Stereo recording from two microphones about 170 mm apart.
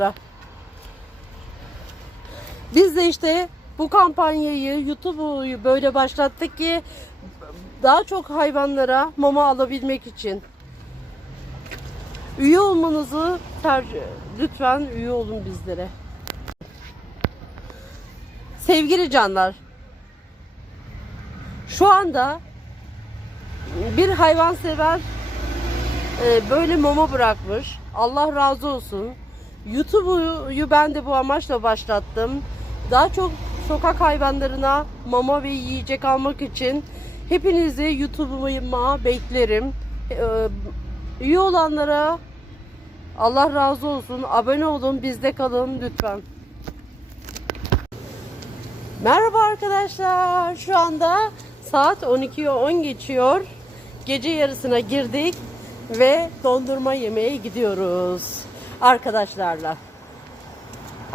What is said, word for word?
Biz de işte bu kampanyayı YouTube'u böyle başlattık ki daha çok hayvanlara mama alabilmek için. Üye olmanızı tercih, lütfen üye olun bizlere. Sevgili canlar, şu anda bir hayvansever böyle mama bırakmış. Allah razı olsun. YouTube'u ben de bu amaçla başlattım. Daha çok sokak hayvanlarına mama ve yiyecek almak için hepinizi YouTube'uma beklerim. Üye olanlara Allah razı olsun. Abone olun, bizde kalın lütfen. Merhaba arkadaşlar. Şu anda saat on ikiyi on geçiyor. Gece yarısına girdik ve dondurma yemeye gidiyoruz arkadaşlarla.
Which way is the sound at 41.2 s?
15° left (ahead or behind).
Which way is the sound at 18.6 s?
10° left (ahead or behind).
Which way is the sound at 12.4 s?
15° left (ahead or behind).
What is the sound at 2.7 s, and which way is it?
A woman's voice, 15° left (ahead or behind).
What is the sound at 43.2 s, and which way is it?
A man's voice, 15° left (ahead or behind).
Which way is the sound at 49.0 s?
15° left (ahead or behind).